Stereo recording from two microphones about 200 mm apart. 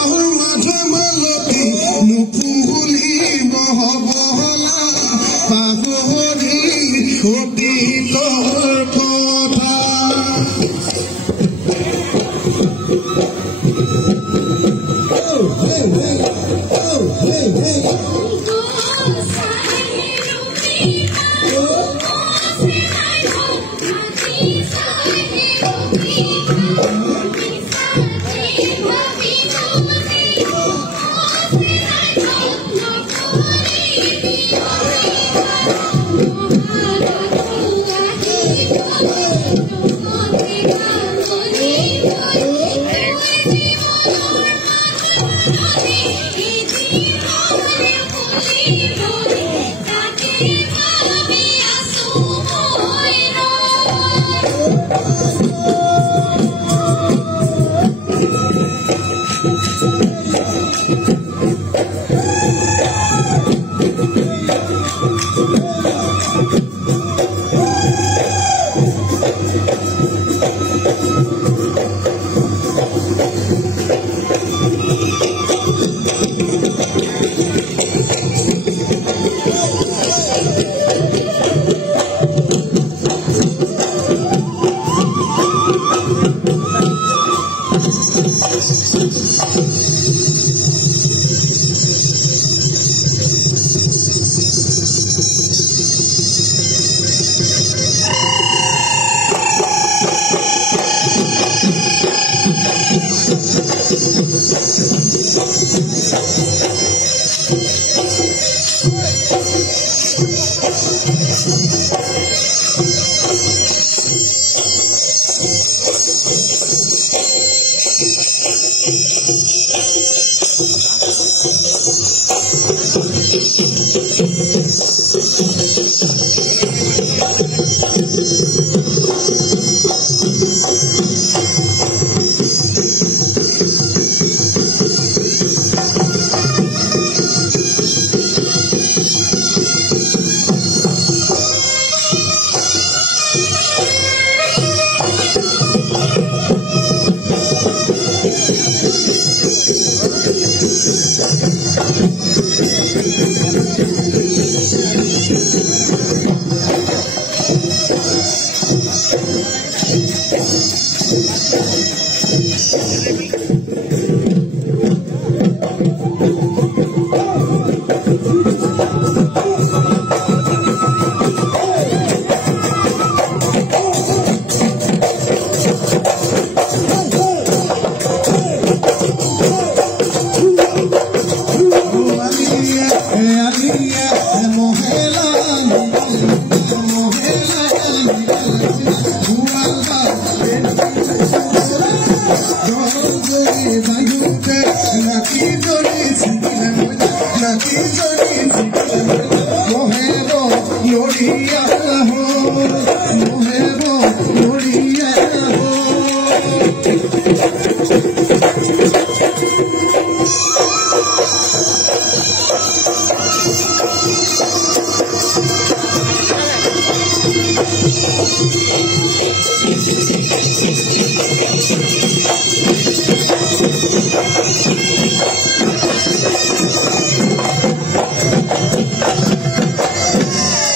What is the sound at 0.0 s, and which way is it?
Music, 40° left (ahead or behind).